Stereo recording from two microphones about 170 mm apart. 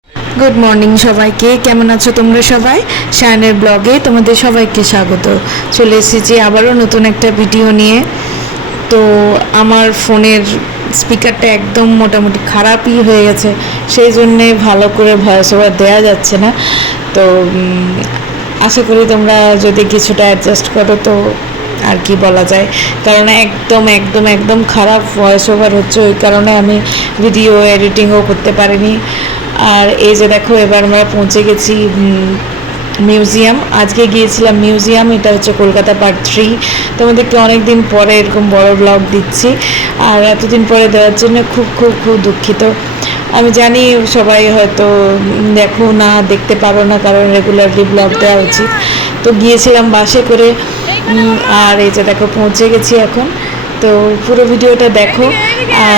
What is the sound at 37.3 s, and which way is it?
Speech, 35° right (ahead or behind).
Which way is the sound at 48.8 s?
35° right (ahead or behind).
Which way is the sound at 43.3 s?
35° right (ahead or behind).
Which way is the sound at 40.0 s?
40° right (ahead or behind).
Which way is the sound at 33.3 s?
45° right (ahead or behind).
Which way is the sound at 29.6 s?
35° right (ahead or behind).